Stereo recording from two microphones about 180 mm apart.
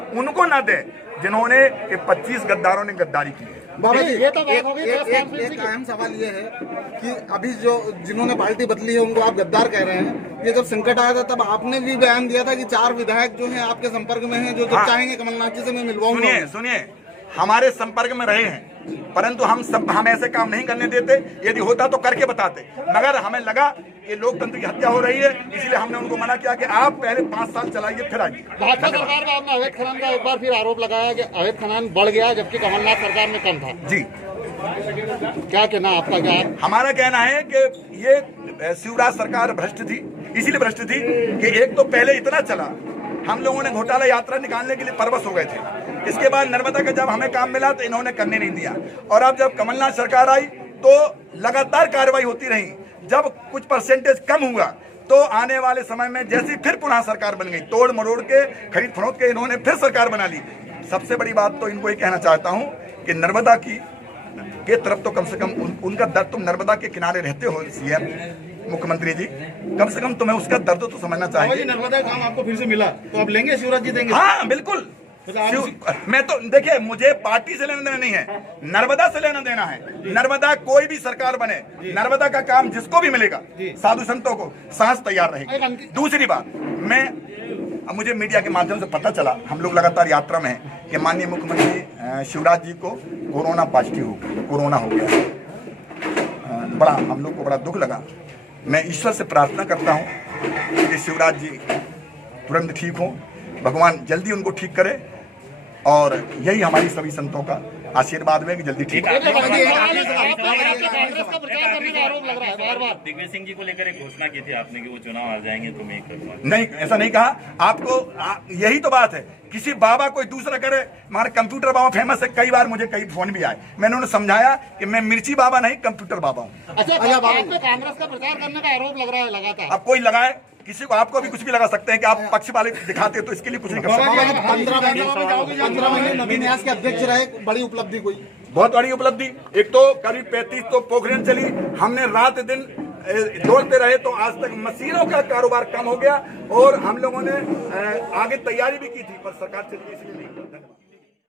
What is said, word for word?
उनको ना दे जिन्होंने ये पच्चीस गद्दारों ने गद्दारी की है। ये तो एक, एक, एक, एक अहम सवाल ये है कि अभी जो जिन्होंने पार्टी बदली है उनको आप गद्दार कह रहे हैं। ये जब संकट आया था तब आपने भी बयान दिया था कि चार विधायक जो हैं आपके संपर्क में हैं, जो जब हाँ। चाहेंगे कमलनाथ जी से मैं मिलवाऊंगा। सुनिए सुनिए हमारे संपर्क में रहे हैं, परंतु हम सब हम ऐसे काम नहीं करने देते। यदि होता तो करके बताते, मगर हमें लगा ये लोकतंत्र की हत्या हो रही है, इसलिए हमने उनको मना किया कि आप पहले पांच साल चलाइए फिर आइए। भाजपा सरकार में आपने अवैध खनन का एक बार फिर आरोप लगाया कि अवैध खनन बढ़ गया, जबकि कमलनाथ सरकार में कम था। जी क्या कहना आपका? क्या है? हमारा कहना है कि ये शिवराज सरकार भ्रष्ट थी, इसीलिए भ्रष्ट थी कि एक तो पहले इतना चला, हम लोगों ने घोटाला यात्रा निकालने के लिए परवश हो गए थे। इसके बाद नर्मदा का जब हमें काम मिला तो इन्होंने करने नहीं दिया, और अब जब कमलनाथ सरकार आई तो लगातार कार्रवाई होती रही। जब कुछ परसेंटेज कम हुआ तो आने वाले समय में जैसी फिर पुनः सरकार बन गई, तोड़ मरोड़ के खरीद फरोख्त के इन्होंने फिर सरकार बना ली। सबसे बड़ी बात तो इनको ये कहना चाहता हूं कि नर्मदा की के तरफ तो कम से कम उन, उनका दर्द, तुम नर्मदा के किनारे रहते हो सीएम मुख्यमंत्री जी, कम से कम तुम्हें उसका दर्द तो समझना चाहिए। नर्मदा काम आपको फिर से मिला तो आप लेंगे, शिवराज जी देंगे? हाँ बिल्कुल। मैं तो देखिए, मुझे पार्टी से लेना देना नहीं है, नर्मदा से लेना देना है। नर्मदा कोई भी सरकार बने, नर्मदा का काम जिसको भी मिलेगा, साधु संतों को, सांस तैयार रहेगी। दूसरी बात, मैं अब मुझे मीडिया के माध्यम से पता चला, हम लोग लगातार यात्रा में हैं कि माननीय मुख्यमंत्री शिवराज जी को कोरोना पॉजिटिव हो कोरोना हो गया। बड़ा हम लोग को बड़ा दुख लगा। मैं ईश्वर से प्रार्थना करता हूँ कि शिवराज जी तुरंत ठीक हों, भगवान जल्दी उनको ठीक करे, और यही हमारी सभी संतों का आशीर्वाद में कि जल्दी ठीक है। दिग्विजय सिंह जी को लेकर एक घोषणा की थी आपने कि वो चुनाव आ जाएंगे, तो मैं करूंगा। नहीं, ऐसा नहीं कहा आपको। आ, यही तो बात है, किसी बाबा कोई दूसरा करे। हमारे कंप्यूटर बाबा फेमस है, कई बार मुझे कई फोन भी आए, मैंने उन्हें समझाया कि मैं मिर्ची बाबा नहीं, कंप्यूटर बाबा हूँ। अच्छा, कांग्रेस का प्रचार करने का आरोप लग रहा है लगातार। अब कोई लगाए, किसी को, आपको भी कुछ भी लगा सकते हैं कि आप पक्ष वाले दिखाते हैं, तो इसके लिए कुछ नहीं कर सकते। पंद्रह महीने नवीन न्यास के अध्यक्ष रहे, बड़ी उपलब्धि कोई? बहुत बड़ी उपलब्धि। एक तो करीब पैंतीस तो पोखरण चली, हमने रात दिन दौड़ते रहे, तो आज तक मशीनों का कारोबार कम हो गया, और हम लोगों ने आगे तैयारी भी की थी, पर सरकार चली गई इसलिए नहीं।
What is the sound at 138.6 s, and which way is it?
A man's voice, 5° right (ahead or behind).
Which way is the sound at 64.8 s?
Centre (ahead or behind).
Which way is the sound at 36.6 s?
Centre (ahead or behind).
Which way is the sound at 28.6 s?
60° right (ahead or behind).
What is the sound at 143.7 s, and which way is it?
A man's voice, 20° right (ahead or behind).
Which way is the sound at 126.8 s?
65° right (ahead or behind).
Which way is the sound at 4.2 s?
60° right (ahead or behind).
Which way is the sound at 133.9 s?
65° right (ahead or behind).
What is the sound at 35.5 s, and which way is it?
A man's voice, 60° right (ahead or behind).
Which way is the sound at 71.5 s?
75° right (ahead or behind).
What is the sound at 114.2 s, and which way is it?
A man's voice, 50° right (ahead or behind).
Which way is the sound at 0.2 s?
5° right (ahead or behind).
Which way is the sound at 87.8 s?
5° left (ahead or behind).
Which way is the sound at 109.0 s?
65° right (ahead or behind).